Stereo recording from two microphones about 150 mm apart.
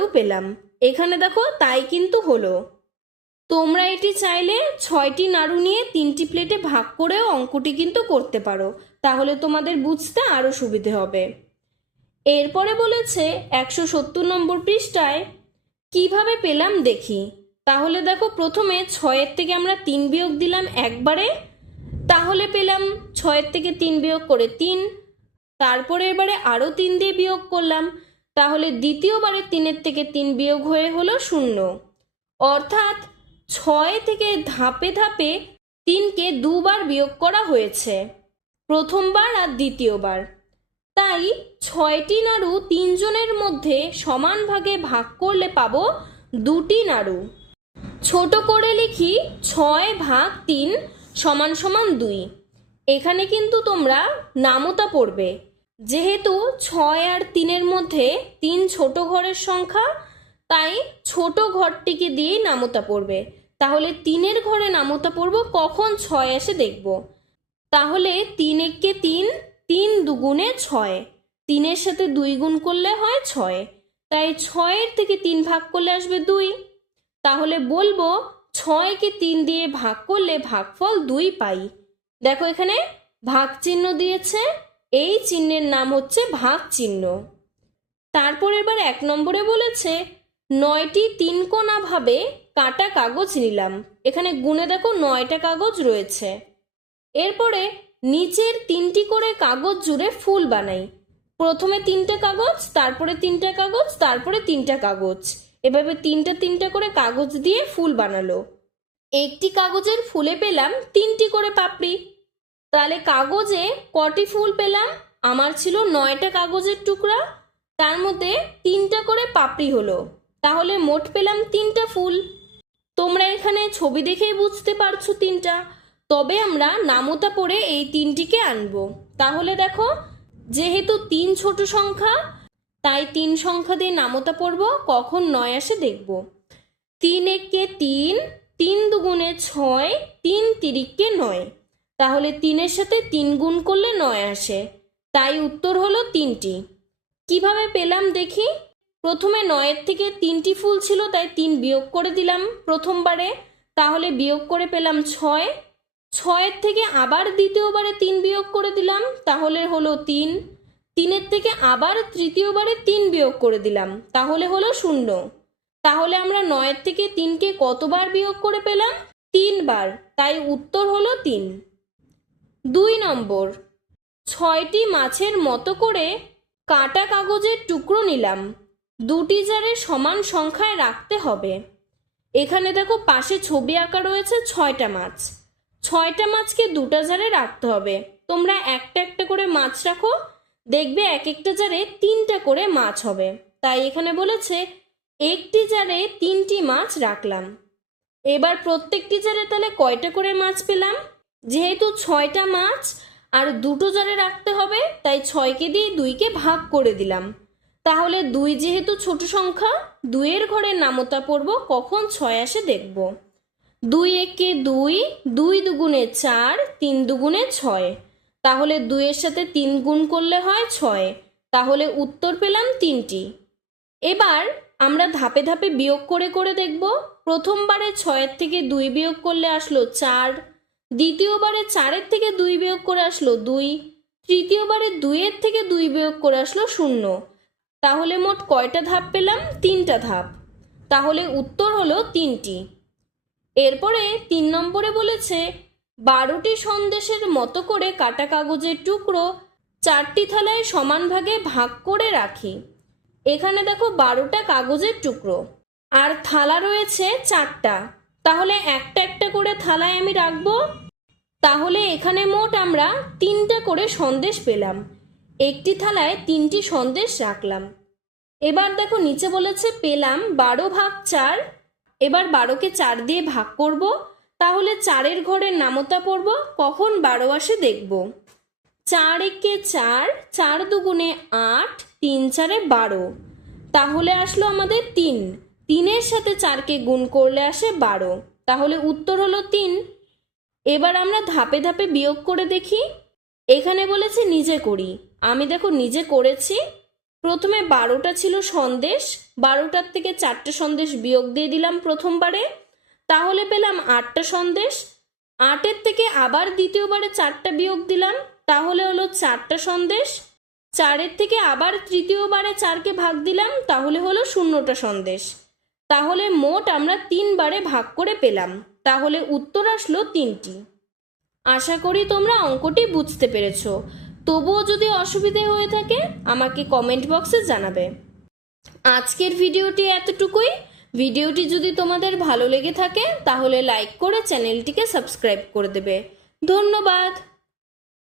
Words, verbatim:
পেলাম। এখানে দেখো তাই কিন্তু হলো। তোমরা এটি চাইলে ছয়টি নাড়ু নিয়ে তিনটি প্লেটে ভাগ করেও অঙ্কটি কিন্তু করতে পারো, তাহলে তোমাদের বুঝতে আরও সুবিধে হবে। এরপরে বলেছে একশো সত্তর নম্বর পৃষ্ঠায় কিভাবে পেলাম দেখি। তাহলে দেখো প্রথমে ছয়ের থেকে আমরা তিন বিয়োগ দিলাম একবারে, তাহলে পেলাম ছয়ের থেকে তিন বিয়োগ করে তিন। তারপরে এবারে আরও তিন দিয়ে বিয়োগ করলাম, তাহলে দ্বিতীয়বারে তিনের থেকে তিন বিয়োগ হয়ে হলো শূন্য। অর্থাৎ ছয় থেকে ধাপে ধাপে তিনকে দুবার বিয়োগ করা হয়েছে, প্রথমবার আর দ্বিতীয়বার। তাই ছয়টি নাড়ু তিনজনের মধ্যে সমান ভাগে ভাগ করলে পাবো দুটি নাড়ু। ছোট করে লিখি ছয় ভাগ তিন সমান সমান দুই। এখানে কিন্তু তোমরা নামতা পড়বে, যেহেতু ছয় আর তিনের মধ্যে তিন ছোট ঘরের সংখ্যা, তাই ছোট ঘরটিকে দিয়েই নামতা পড়বে। তাহলে তিনের ঘরে নামতা পড়ব কখন ছয় আসে দেখব। তাহলে তিন একে তিন, তিন দুগুণে ছয়, তিনের সাথে দুই গুণ করলে হয় ছয়, তাই ছয়ের থেকে তিন ভাগ করলে আসবে দুই। তাহলে বলবো ছয়কে তিন দিয়ে ভাগ করলে ভাগফল দুই পাই। দেখো এখানে ভাগ চিহ্ন দিয়েছে, এই চিহ্নের নাম হচ্ছে ভাগ চিহ্ন। তারপর এবার এক নম্বরে বলেছে নয়টি তিন কোণা ভাবে কাটা কাগজ নিলাম। এখানে গুণে দেখো নয়টা কাগজ রয়েছে। এরপরে নিচের তিনটি করে কাগজ জুড়ে ফুল বানাই। প্রথমে তিনটা কাগজ, তারপরে তিনটা কাগজ, তারপরে তিনটা কাগজ, এভাবে তিনটা তিনটা করে কাগজ দিয়ে ফুল বানালো। একটি কাগজের ফুলে পেলাম তিনটি করে পাপড়ি। তাহলে কাগজে কটি ফুল পেলাম? আমার ছিল নয়টা কাগজের টুকরা, তার মধ্যে তিনটা করে পাপড়ি হলো, তাহলে মোট পেলাম তিনটা ফুল। তোমরা এখানে ছবি দেখেই বুঝতে পারছো তিনটা। তবে আমরা নামতা পড়ে এই তিনটিকে আনবো। তাহলে দেখো যেহেতু তিন ছোট সংখ্যা, তাই তিন সংখ্যা দিয়ে নামতা পড়ব, কখন নয় আসে দেখব। তিন একে তিন, তিন দুগুণে ছয়, তিন তিরিকে নয়, তাহলে তিনের সাথে তিন গুণ করলে নয় আসে, তাই উত্তর হলো তিনটি। কিভাবে পেলাম দেখি। প্রথমে নয়ের থেকে তিনটি ফুল ছিল, তাই তিন বিয়োগ করে দিলাম প্রথমবারে, তাহলে বিয়োগ করে পেলাম ছয়। ছয়ের থেকে আবার দ্বিতীয়বারে তিন বিয়োগ করে দিলাম, তাহলে হলো তিন। তিনের থেকে আবার তৃতীয়বারে তিন বিয়োগ করে দিলাম, তাহলে হলো শূন্য। তাহলে আমরা নয়ের থেকে তিনকে কতবার বিয়োগ করে পেলাম? তিনবার, তাই উত্তর হলো তিন। দুই নম্বর, ছয়টি মাছের মতো করে কাটা কাগজের টুকরো নিলাম, দুটি জারে সমান সংখ্যায় রাখতে হবে। এখানে দেখো পাশে ছবি আঁকা রয়েছে ছয়টা মাছ, ছয়টা মাছকে দুটা জারে রাখতে হবে। তোমরা একটা একটা করে মাছ রাখো, দেখবে এক একটা জারে তিনটা করে মাছ হবে। তাই এখানে বলেছে একটি জারে তিনটি মাছ রাখলাম। এবার প্রত্যেকটি জারে তাহলে কয়টা করে মাছ পেলাম? যেহেতু ছয়টা মাছ আর দুটো জারে রাখতে হবে, তাই ছয়কে দিয়ে দুইকে ভাগ করে দিলাম। তাহলে দুই যেহেতু ছোট সংখ্যা, দুইয়ের ঘরের নামতা পড়ব, কখন ছয় আসে দেখব। দুই একে দুই, দুই দুগুণে চার, তিন দুগুণে ছয়। তাহলে দুইয়ের সাথে তিন গুণ করলে হয় ছয়। তাহলে উত্তর পেলাম তিনটি। এবার আমরা ধাপে ধাপে বিয়োগ করে করে দেখব। প্রথমবারে ছয়ের থেকে দুই বিয়োগ করলে আসলো চার, দ্বিতীয়বারে চারের থেকে দুই বিয়োগ করে আসলো দুই, তৃতীয়বারে দুইয়ের থেকে দুই বিয়োগ করে আসলো শূন্য। তাহলে মোট কয়টা ধাপ পেলাম? তিনটা ধাপ। তাহলে উত্তর হলো তিনটি। এরপরে তিন নম্বরে বলেছে বারোটি সন্দেশের মতো করে কাটা কাগজের টুকরো চারটি থালায় সমান ভাগে ভাগ করে রাখি। এখানে দেখো বারোটা কাগজের টুকরো আর থালা রয়েছে চারটা, তাহলে একটা একটা করে থালায় আমি রাখবো। তাহলে এখানে মোট আমরা তিনটা করে সন্দেশ পেলাম, একটি থালায় তিনটি সন্দেশ রাখলাম। এবার দেখো নিচে বলেছে পেলাম বারো ভাগ চার। এবার বারোকে চার দিয়ে ভাগ করব, তাহলে চারের ঘরের নামতা পড়ব, কখন বারো আসে দেখব। চার একে চার, চার দুগুণে আট, তিন চারে বারো। তাহলে আসলো আমাদের তিন, তিনের সাথে চারকে গুণ করলে আসে বারো। তাহলে উত্তর হলো তিন। এবার আমরা ধাপে ধাপে বিয়োগ করে দেখি। এখানে বলেছে নিজে করি, আমি দেখো নিজে করেছি। প্রথমে বারোটা ছিল সন্দেশ, বারোটার থেকে চারটে সন্দেশ বিয়োগ দিয়ে দিলাম প্রথমবারে, তাহলে পেলাম আটটা সন্দেশ। আটের থেকে আবার দ্বিতীয়বারে চারটা বিয়োগ দিলাম, তাহলে হলো চারটা সন্দেশ। চারের থেকে আবার তৃতীয়বারে চারকে ভাগ দিলাম, তাহলে হলো শূন্যটা সন্দেশ। তাহলে মোট আমরা তিনবারে ভাগ করে পেলাম, তাহলে উত্তর আসলো তিনটি। আশা করি তোমরা অঙ্কটি বুঝতে পেরেছো। তবুও যদি অসুবিধে হয়ে থাকে আমাকে কমেন্ট বক্সে জানাবে। আজকের ভিডিওটি এতটুকুই। ভিডিওটি যদি তোমাদের ভালো লেগে থাকে তাহলে লাইক করে চ্যানেলটিকে সাবস্ক্রাইব করে দেবে। ধন্যবাদ।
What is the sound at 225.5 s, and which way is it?
Speech, 45° right (ahead or behind).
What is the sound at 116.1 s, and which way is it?
A woman's voice, 45° right (ahead or behind).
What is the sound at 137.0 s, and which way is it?
A woman's voice, 50° right (ahead or behind).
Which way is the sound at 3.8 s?
50° right (ahead or behind).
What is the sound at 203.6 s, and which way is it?
A woman's voice, 40° right (ahead or behind).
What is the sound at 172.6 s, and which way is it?
Speech, 40° right (ahead or behind).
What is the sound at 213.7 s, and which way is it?
A woman's voice, 35° right (ahead or behind).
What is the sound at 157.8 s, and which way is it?
A woman's voice, 40° right (ahead or behind).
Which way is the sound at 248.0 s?
45° right (ahead or behind).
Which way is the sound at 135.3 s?
45° right (ahead or behind).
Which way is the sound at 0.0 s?
55° right (ahead or behind).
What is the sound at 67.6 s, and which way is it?
A woman's voice, 45° right (ahead or behind).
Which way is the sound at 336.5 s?
45° right (ahead or behind).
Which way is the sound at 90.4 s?
35° right (ahead or behind).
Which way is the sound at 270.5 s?
45° right (ahead or behind).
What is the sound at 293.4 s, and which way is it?
Speech, 50° right (ahead or behind).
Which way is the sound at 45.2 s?
40° right (ahead or behind).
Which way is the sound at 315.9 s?
45° right (ahead or behind).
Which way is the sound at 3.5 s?
35° right (ahead or behind).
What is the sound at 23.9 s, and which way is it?
A woman's voice, 45° right (ahead or behind).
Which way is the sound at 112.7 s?
45° right (ahead or behind).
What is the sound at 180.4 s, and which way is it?
A woman's voice, 40° right (ahead or behind).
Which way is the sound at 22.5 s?
50° right (ahead or behind).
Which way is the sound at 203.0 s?
45° right (ahead or behind).